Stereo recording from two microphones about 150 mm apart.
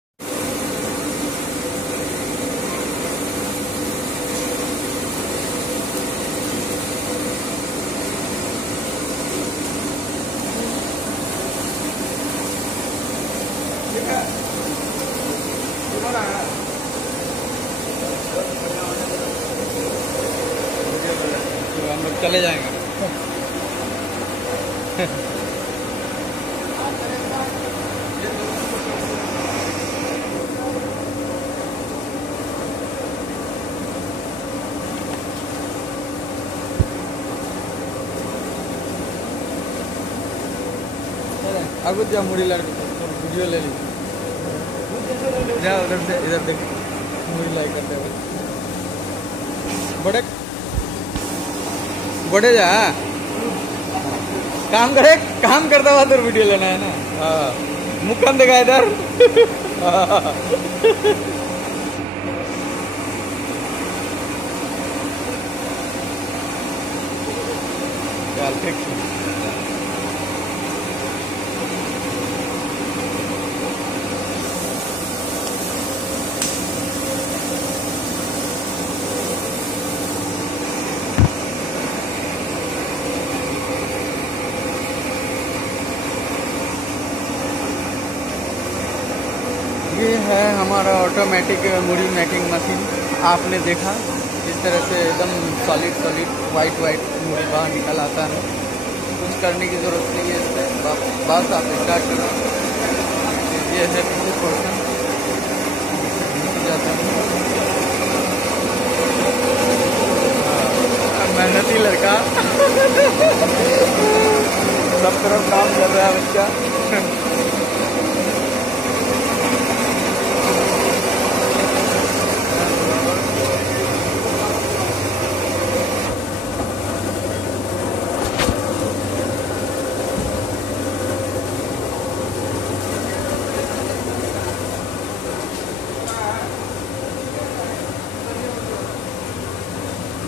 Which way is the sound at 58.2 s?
10° left (ahead or behind).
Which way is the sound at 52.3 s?
5° left (ahead or behind).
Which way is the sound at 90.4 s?
15° left (ahead or behind).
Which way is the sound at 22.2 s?
5° right (ahead or behind).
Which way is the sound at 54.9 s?
20° left (ahead or behind).